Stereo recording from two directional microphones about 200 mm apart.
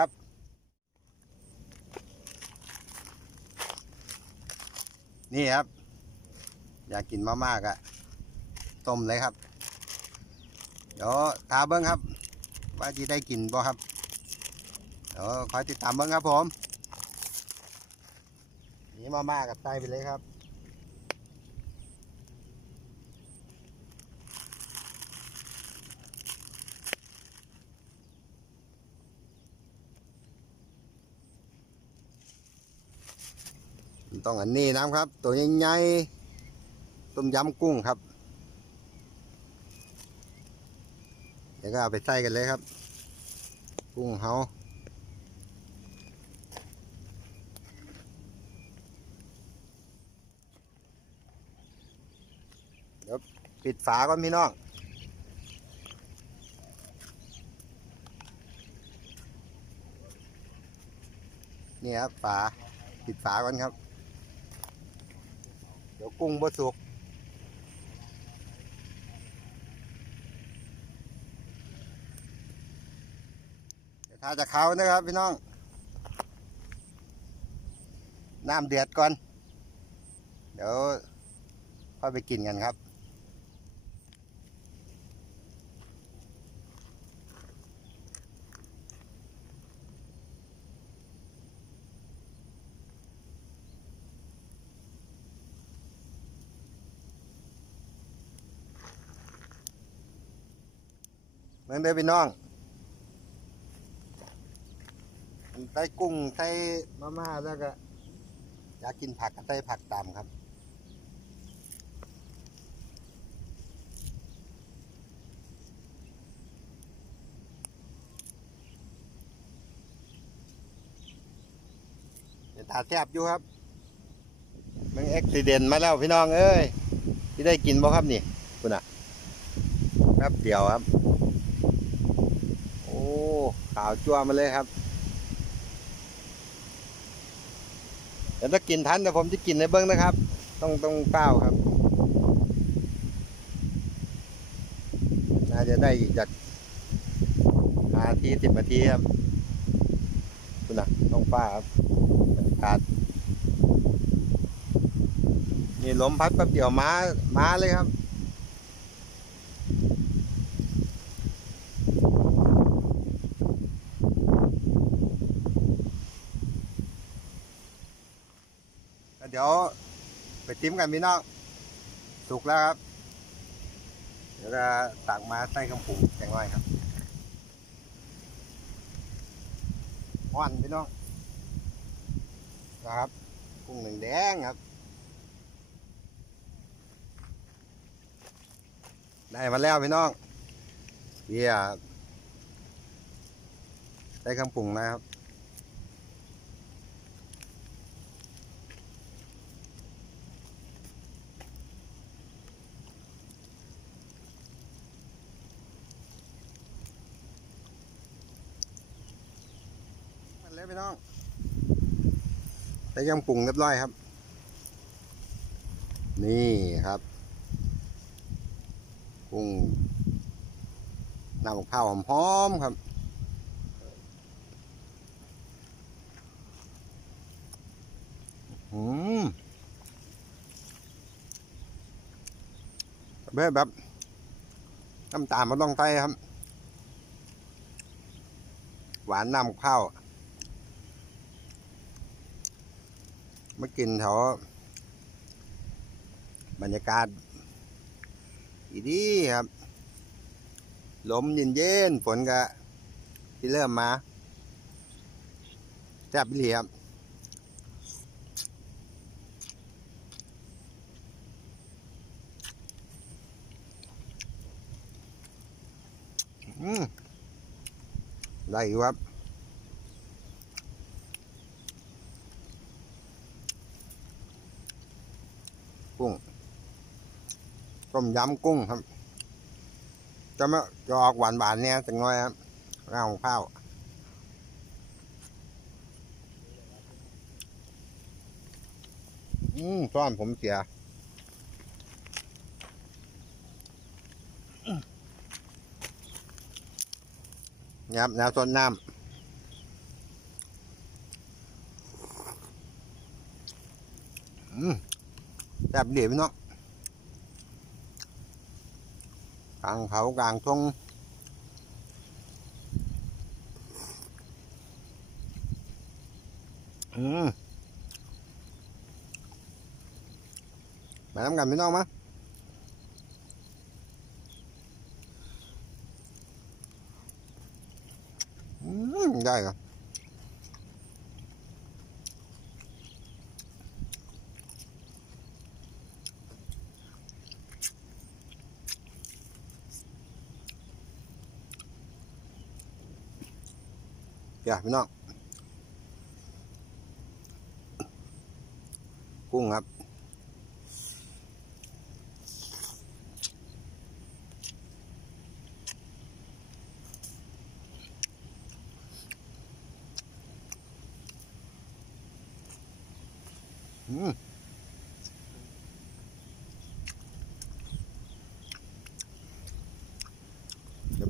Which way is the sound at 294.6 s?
Centre (ahead or behind).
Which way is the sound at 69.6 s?
50° left (ahead or behind).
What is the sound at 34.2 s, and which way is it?
Speech, 25° right (ahead or behind).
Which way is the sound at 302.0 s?
15° right (ahead or behind).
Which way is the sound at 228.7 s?
10° right (ahead or behind).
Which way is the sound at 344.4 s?
20° right (ahead or behind).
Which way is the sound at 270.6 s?
15° right (ahead or behind).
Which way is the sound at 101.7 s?
20° right (ahead or behind).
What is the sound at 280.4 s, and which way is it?
Speech, 15° right (ahead or behind).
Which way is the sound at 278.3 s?
15° right (ahead or behind).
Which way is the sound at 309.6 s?
20° right (ahead or behind).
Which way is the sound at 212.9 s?
15° right (ahead or behind).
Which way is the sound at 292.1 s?
15° right (ahead or behind).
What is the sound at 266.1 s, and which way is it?
Vehicle, 15° right (ahead or behind).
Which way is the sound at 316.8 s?
10° right (ahead or behind).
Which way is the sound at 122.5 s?
15° right (ahead or behind).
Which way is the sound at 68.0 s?
45° left (ahead or behind).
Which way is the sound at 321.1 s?
20° right (ahead or behind).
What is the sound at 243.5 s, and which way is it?
Speech, 15° right (ahead or behind).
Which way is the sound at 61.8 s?
20° right (ahead or behind).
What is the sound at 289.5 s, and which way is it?
Speech, 5° left (ahead or behind).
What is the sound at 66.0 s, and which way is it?
Speech, 15° right (ahead or behind).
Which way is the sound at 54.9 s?
45° left (ahead or behind).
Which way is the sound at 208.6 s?
10° left (ahead or behind).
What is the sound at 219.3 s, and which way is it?
Speech, 15° right (ahead or behind).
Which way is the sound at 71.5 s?
45° left (ahead or behind).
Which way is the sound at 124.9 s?
Centre (ahead or behind).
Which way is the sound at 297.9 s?
15° right (ahead or behind).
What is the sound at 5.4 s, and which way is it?
Speech, 15° right (ahead or behind).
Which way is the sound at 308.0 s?
15° right (ahead or behind).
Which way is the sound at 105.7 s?
15° right (ahead or behind).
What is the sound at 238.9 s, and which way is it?
Speech, 10° right (ahead or behind).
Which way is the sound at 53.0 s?
15° right (ahead or behind).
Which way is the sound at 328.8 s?
15° right (ahead or behind).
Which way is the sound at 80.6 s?
20° right (ahead or behind).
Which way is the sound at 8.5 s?
20° right (ahead or behind).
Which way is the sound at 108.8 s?
20° right (ahead or behind).